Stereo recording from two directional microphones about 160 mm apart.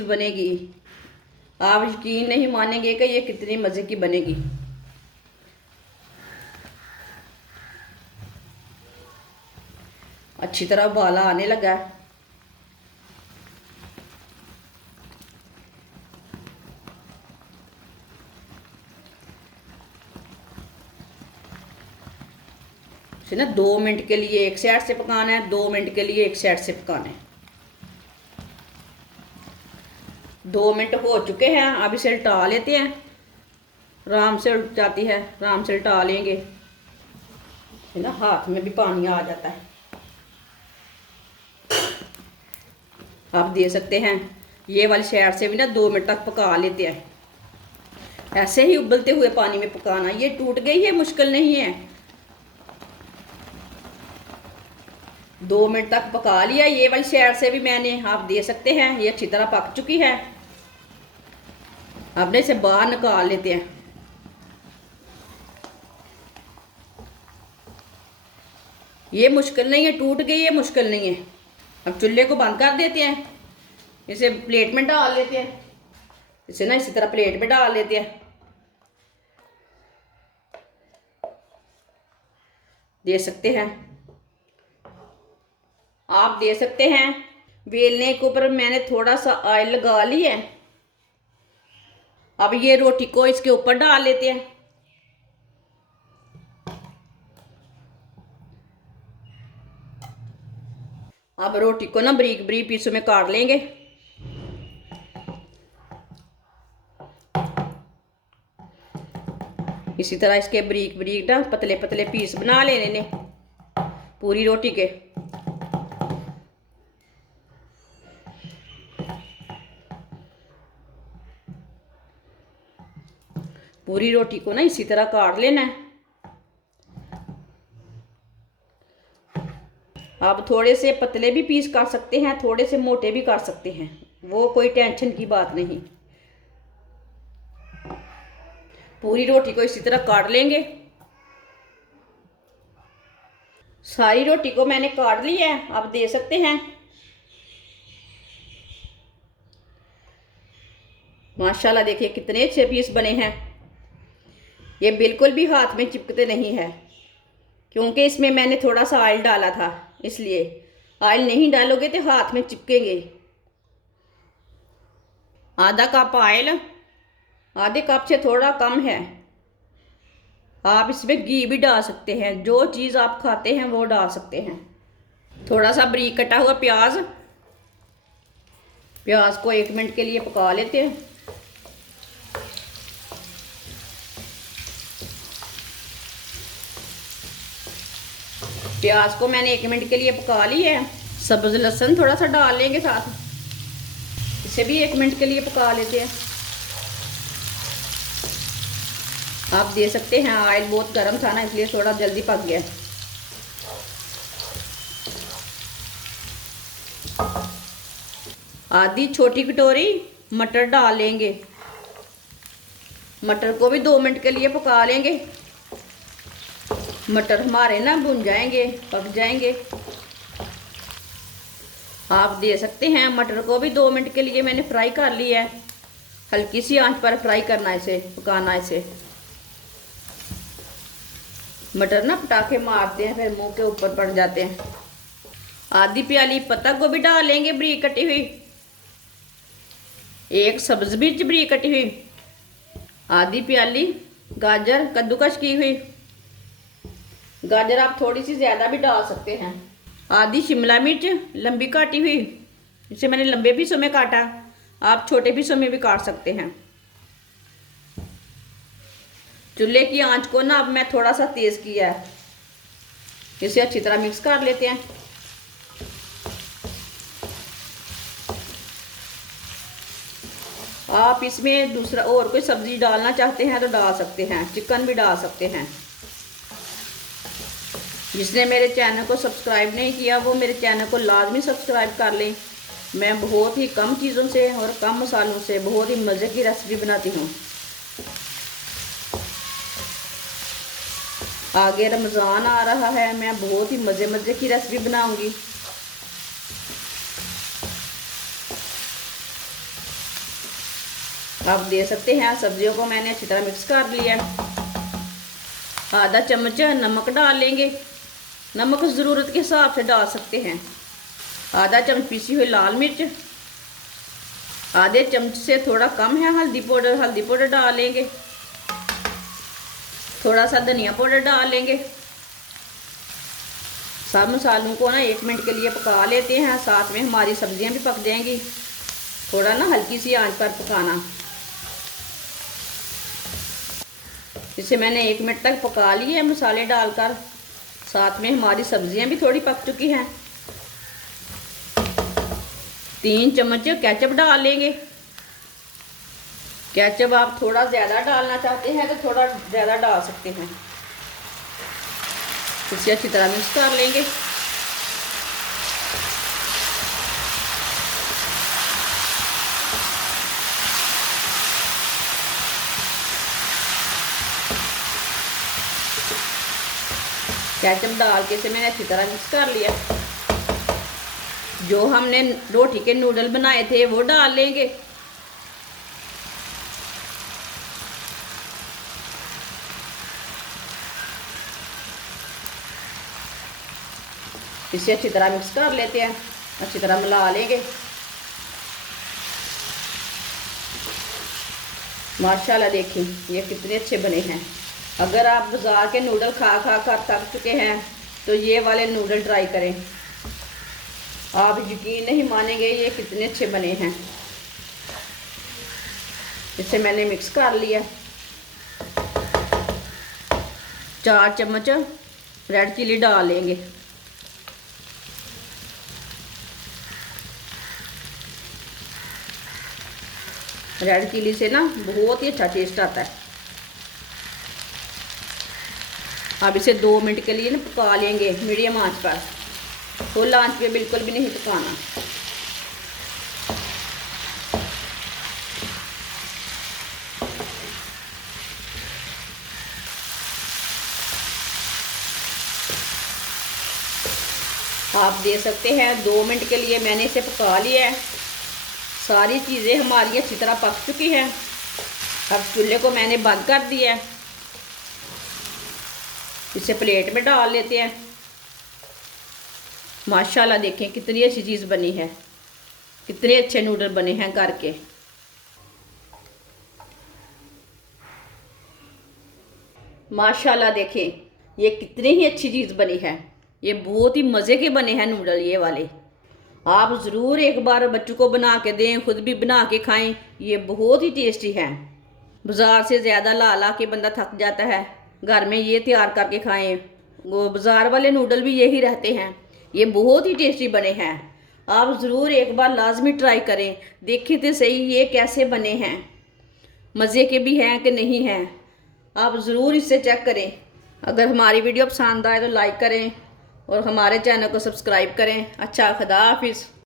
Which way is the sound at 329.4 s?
65° left (ahead or behind).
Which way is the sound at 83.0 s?
80° left.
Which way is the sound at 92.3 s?
65° left (ahead or behind).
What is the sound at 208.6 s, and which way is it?
Speech, 75° left (ahead or behind).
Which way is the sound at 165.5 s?
70° left (ahead or behind).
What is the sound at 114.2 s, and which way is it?
A woman's voice, 65° left (ahead or behind).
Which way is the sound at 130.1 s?
70° left (ahead or behind).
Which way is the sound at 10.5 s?
75° left (ahead or behind).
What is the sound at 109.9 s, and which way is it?
A woman's voice, 75° left (ahead or behind).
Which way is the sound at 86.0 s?
80° left.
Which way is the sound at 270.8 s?
65° left (ahead or behind).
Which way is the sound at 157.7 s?
60° left (ahead or behind).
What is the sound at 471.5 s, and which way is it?
A woman's voice, 45° left (ahead or behind).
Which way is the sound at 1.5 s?
70° left (ahead or behind).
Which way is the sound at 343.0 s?
75° left (ahead or behind).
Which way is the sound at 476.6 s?
55° left (ahead or behind).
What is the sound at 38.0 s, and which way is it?
Speech, 60° left (ahead or behind).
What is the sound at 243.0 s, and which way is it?
A woman's voice, 70° left (ahead or behind).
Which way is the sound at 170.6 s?
65° left (ahead or behind).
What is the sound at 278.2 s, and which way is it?
Sizzle, 70° left (ahead or behind).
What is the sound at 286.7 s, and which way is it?
Sizzle, 70° left (ahead or behind).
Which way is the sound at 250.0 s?
75° left (ahead or behind).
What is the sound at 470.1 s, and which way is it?
Speech, 60° left (ahead or behind).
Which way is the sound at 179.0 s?
65° left (ahead or behind).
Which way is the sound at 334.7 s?
65° left (ahead or behind).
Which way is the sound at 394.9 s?
60° left (ahead or behind).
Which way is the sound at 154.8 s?
60° left (ahead or behind).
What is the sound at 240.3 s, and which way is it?
A woman's voice, 80° left.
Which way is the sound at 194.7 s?
70° left (ahead or behind).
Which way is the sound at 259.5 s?
75° left (ahead or behind).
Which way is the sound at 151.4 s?
60° left (ahead or behind).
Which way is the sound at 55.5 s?
65° left (ahead or behind).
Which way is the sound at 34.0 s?
80° left.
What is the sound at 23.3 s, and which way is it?
Speech, 75° left (ahead or behind).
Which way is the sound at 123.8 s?
70° left (ahead or behind).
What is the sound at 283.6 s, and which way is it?
Sizzle, 70° left (ahead or behind).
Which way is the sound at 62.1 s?
75° left (ahead or behind).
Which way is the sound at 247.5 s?
65° left (ahead or behind).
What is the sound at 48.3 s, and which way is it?
A woman's voice, 70° left (ahead or behind).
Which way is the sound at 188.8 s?
60° left (ahead or behind).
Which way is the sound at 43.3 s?
70° left (ahead or behind).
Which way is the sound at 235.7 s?
70° left (ahead or behind).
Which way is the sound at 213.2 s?
70° left (ahead or behind).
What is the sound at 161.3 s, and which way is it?
Speech, 60° left (ahead or behind).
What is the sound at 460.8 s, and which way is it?
Speech, 65° left (ahead or behind).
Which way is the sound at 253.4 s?
70° left (ahead or behind).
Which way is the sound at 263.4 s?
65° left (ahead or behind).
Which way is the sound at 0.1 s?
75° left (ahead or behind).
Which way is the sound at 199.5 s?
70° left (ahead or behind).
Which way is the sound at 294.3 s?
75° left (ahead or behind).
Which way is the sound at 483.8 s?
70° left (ahead or behind).